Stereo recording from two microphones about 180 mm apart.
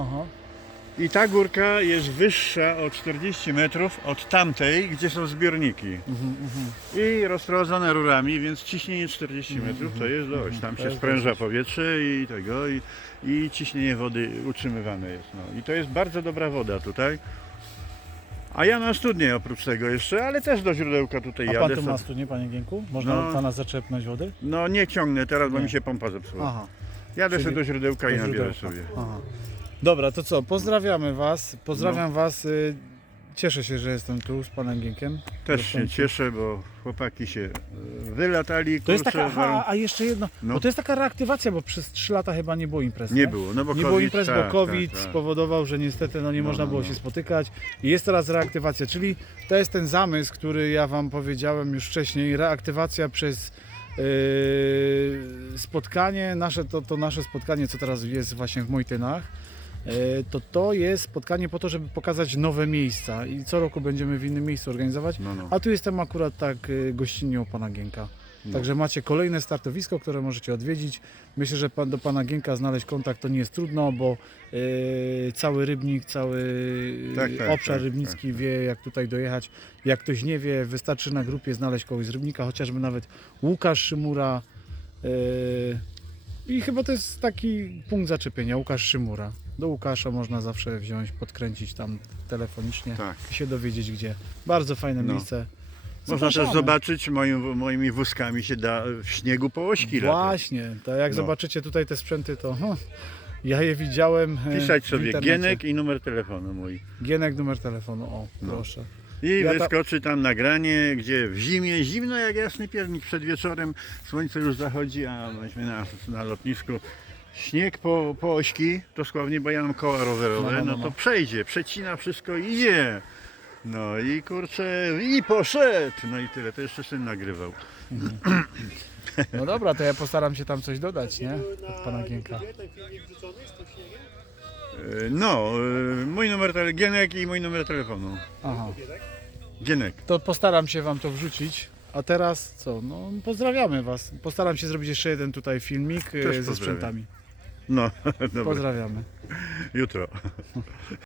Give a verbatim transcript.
Aha. I ta górka jest wyższa o czterdzieści metrów od tamtej, gdzie są zbiorniki. Mhm, I rozprowadzone rurami, więc ciśnienie czterdzieści metrów to jest dość. Tam się spręża powietrze i tego, i, i ciśnienie wody utrzymywane jest. No. I to jest bardzo dobra woda tutaj. A ja mam studnię oprócz tego jeszcze, ale też do źródełka tutaj jadę. A pan tu ma studnię, panie Gienku? Można no, pana zaczerpnąć wody? No nie ciągnę teraz, bo nie. mi się pompa zepsuła. Aha. Jadę Czyli sobie do źródełka do i nabierę sobie. Aha. Dobra, to co? Pozdrawiamy was. Pozdrawiam no. was. Cieszę się, że jestem tu z panem Gienkiem. Też się cieszę, bo chłopaki się wylatali. To jest taka, aha, a jeszcze jedno, no. bo to jest taka reaktywacja, bo przez trzy lata chyba nie było imprez. Nie, nie? było, no bo Nie COVID, było imprez, tak, bo COVID tak, tak. spowodował, że niestety no, nie no, można no, było no. się spotykać. I jest teraz reaktywacja, czyli to jest ten zamysł, który ja wam powiedziałem już wcześniej. Reaktywacja przez yy, spotkanie, nasze, to, to nasze spotkanie, co teraz jest właśnie w Mojtynach. To to jest spotkanie po to, żeby pokazać nowe miejsca i co roku będziemy w innym miejscu organizować, no, no. a tu jestem akurat tak gościnnie u pana Gienka. No. Także macie kolejne startowisko, które możecie odwiedzić. Myślę, że pan, do pana Gienka znaleźć kontakt to nie jest trudno, bo yy, cały Rybnik, cały tak, tak, obszar tak, rybnicki tak, wie, jak tutaj dojechać. Jak ktoś nie wie, wystarczy na grupie znaleźć kogoś z Rybnika, chociażby nawet Łukasz Szymura. Yy, I chyba to jest taki punkt zaczepienia, Łukasz Szymura. Do Łukasza można zawsze wziąć, podkręcić tam telefonicznie tak. i się dowiedzieć gdzie. Bardzo fajne no. miejsce. Można Zapraszamy. też zobaczyć, moim, moimi wózkami się da w śniegu po ośki Właśnie, latać. to jak no. zobaczycie tutaj te sprzęty, to huh, ja je widziałem. Pisać sobie Gienek i numer telefonu mój. Gienek, numer telefonu, o no. proszę. I ja wyskoczy tam nagranie, gdzie w zimie, zimno jak jasny piernik, przed wieczorem słońce już zachodzi, a myśmy na, na lotnisku. Śnieg po, po ośki, dosłownie, bo ja mam koła rowerowe, no, no, no, no to przejdzie, przecina wszystko, idzie. No i kurczę, i poszedł. No i tyle, to jeszcze syn nagrywał. Mhm. No dobra, to ja postaram się tam coś dodać, nie? Od pana Gienka. No, mój numer telefonu, Gienek i mój numer telefonu. Aha. Gienek. To postaram się wam to wrzucić. A teraz co? No pozdrawiamy was. Postaram się zrobić jeszcze jeden tutaj filmik Też ze sprzętami. No, dobra. Pozdrawiamy. Jutro.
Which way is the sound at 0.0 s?
30° right (ahead or behind).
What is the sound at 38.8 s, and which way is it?
Speech, 10° right (ahead or behind).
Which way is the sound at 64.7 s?
10° right (ahead or behind).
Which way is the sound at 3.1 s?
35° left (ahead or behind).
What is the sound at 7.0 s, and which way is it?
Speech, 10° left (ahead or behind).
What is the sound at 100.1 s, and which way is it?
Speech, 10° right (ahead or behind).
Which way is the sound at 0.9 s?
20° left (ahead or behind).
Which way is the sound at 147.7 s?
15° left (ahead or behind).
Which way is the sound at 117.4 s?
25° left (ahead or behind).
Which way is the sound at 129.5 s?
10° right (ahead or behind).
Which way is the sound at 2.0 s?
75° left (ahead or behind).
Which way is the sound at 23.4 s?
10° right (ahead or behind).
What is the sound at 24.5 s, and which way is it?
Speech, 10° left (ahead or behind).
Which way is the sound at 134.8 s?
15° left (ahead or behind).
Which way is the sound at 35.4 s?
15° left (ahead or behind).